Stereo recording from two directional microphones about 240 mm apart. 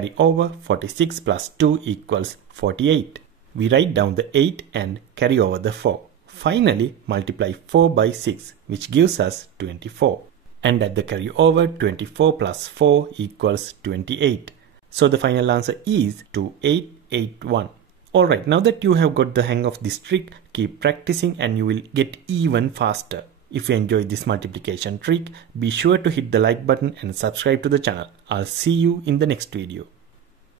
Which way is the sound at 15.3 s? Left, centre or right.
Right.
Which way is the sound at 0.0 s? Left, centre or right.
Right.